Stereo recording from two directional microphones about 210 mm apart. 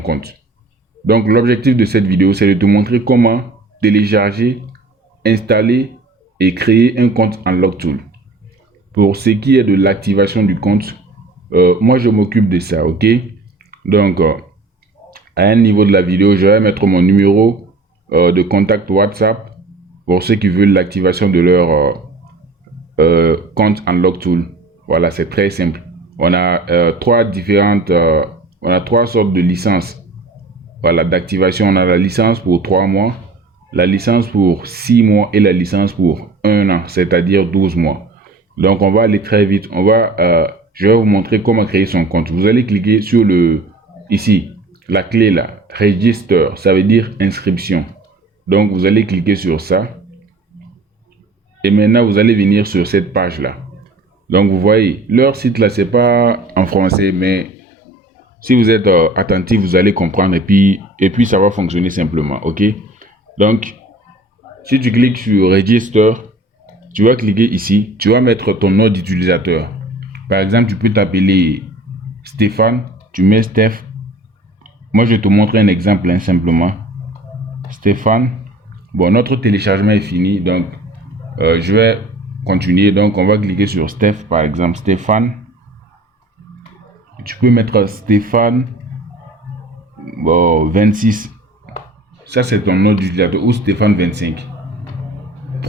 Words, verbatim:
compte. Donc l'objectif de cette vidéo, c'est de te montrer comment télécharger, installer et créer un compte en LogTool. Pour ce qui est de l'activation du compte, euh, moi je m'occupe de ça, ok? Donc euh, à un niveau de la vidéo, je vais mettre mon numéro euh, de contact WhatsApp pour ceux qui veulent l'activation de leur euh, euh, compte en LogTool. Voilà, c'est très simple. On a euh, trois différentes, euh, on a trois sortes de licences. Voilà, d'activation. On a la licence pour trois mois, la licence pour six mois et la licence pour un an, c'est-à-dire douze mois. Donc, on va aller très vite. On va, euh, je vais vous montrer comment créer son compte. Vous allez cliquer sur le, ici, la clé là, Register, ça veut dire inscription. Donc, vous allez cliquer sur ça. Et maintenant, vous allez venir sur cette page là. Donc, vous voyez, leur site là, c'est pas en français, mais si vous êtes euh, attentif, vous allez comprendre et puis, et puis ça va fonctionner simplement, ok? Donc, si tu cliques sur Register, tu vas cliquer ici, tu vas mettre ton nom d'utilisateur. Par exemple, tu peux t'appeler Stéphane, tu mets Steph. Moi, je vais te montrer un exemple, hein, simplement. Stéphane. Bon, notre téléchargement est fini, donc euh, je vais continuer. Donc, on va cliquer sur Steph, par exemple, Stéphane. Tu peux mettre Stéphane bon, vingt-six. Ça, c'est ton nom d'utilisateur ou Stéphane vingt-cinq.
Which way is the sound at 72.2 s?
50° right (ahead or behind).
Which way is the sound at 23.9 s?
45° right (ahead or behind).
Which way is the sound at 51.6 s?
45° right (ahead or behind).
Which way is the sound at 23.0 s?
50° right (ahead or behind).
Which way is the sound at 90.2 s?
35° right (ahead or behind).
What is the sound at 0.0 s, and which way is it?
Speech, 50° right (ahead or behind).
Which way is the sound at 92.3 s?
50° right (ahead or behind).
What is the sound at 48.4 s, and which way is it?
Speech, 45° right (ahead or behind).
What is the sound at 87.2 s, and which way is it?
Speech, 45° right (ahead or behind).